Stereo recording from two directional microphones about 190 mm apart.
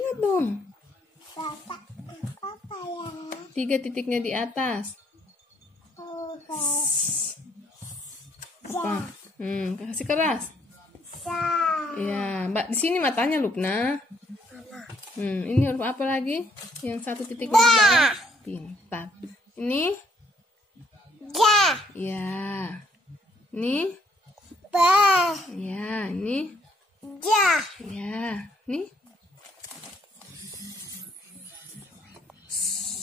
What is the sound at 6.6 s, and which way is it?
Speech, 35° left (ahead or behind).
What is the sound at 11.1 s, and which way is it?
A child's voice, centre (ahead or behind).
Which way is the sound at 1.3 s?
25° left (ahead or behind).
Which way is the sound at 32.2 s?
Centre (ahead or behind).